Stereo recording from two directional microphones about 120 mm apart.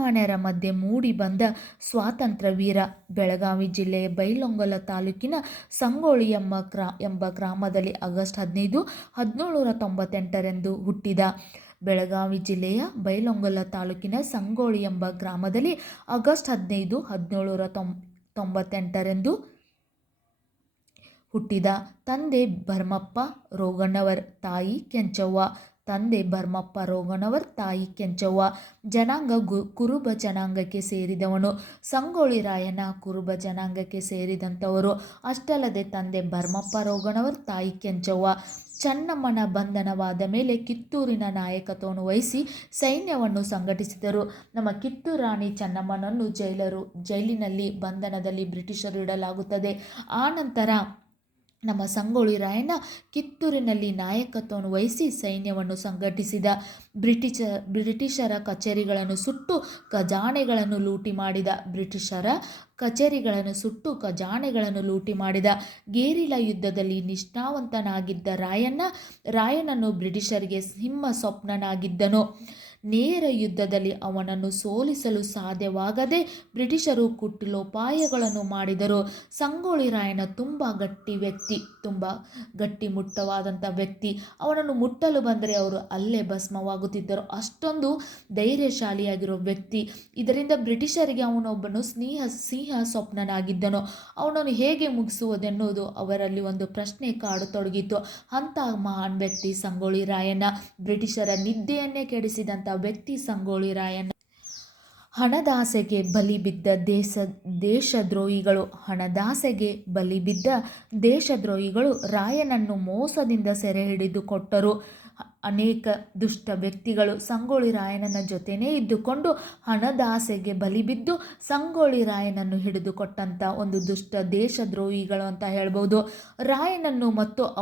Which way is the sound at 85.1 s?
35° right (ahead or behind).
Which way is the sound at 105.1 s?
25° right (ahead or behind).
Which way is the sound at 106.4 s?
25° right (ahead or behind).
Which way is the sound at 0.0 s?
20° right (ahead or behind).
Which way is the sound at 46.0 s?
25° right (ahead or behind).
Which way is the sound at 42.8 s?
30° right (ahead or behind).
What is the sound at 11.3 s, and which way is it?
A woman's voice, 15° right (ahead or behind).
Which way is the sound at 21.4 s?
25° right (ahead or behind).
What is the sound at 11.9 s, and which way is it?
A woman's voice, 25° right (ahead or behind).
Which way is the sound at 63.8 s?
35° right (ahead or behind).